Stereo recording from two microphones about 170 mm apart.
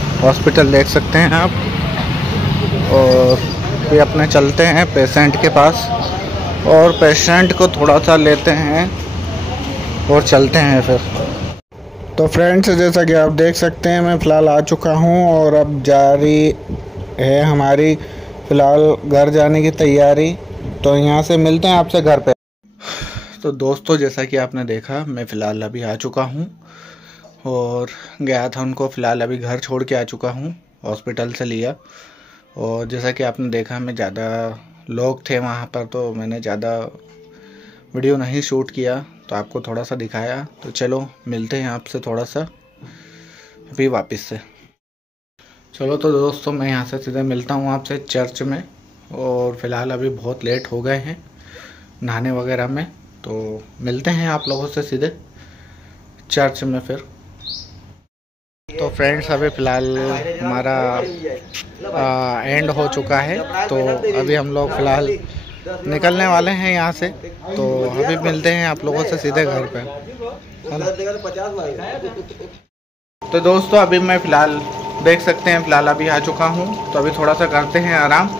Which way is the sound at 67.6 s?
15° left (ahead or behind).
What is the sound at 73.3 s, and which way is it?
Speech, 5° right (ahead or behind).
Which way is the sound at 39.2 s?
5° right (ahead or behind).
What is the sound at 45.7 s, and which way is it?
Speech, 5° right (ahead or behind).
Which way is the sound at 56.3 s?
10° right (ahead or behind).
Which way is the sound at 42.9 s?
5° right (ahead or behind).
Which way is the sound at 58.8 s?
Centre (ahead or behind).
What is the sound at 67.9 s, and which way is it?
Speech, centre (ahead or behind).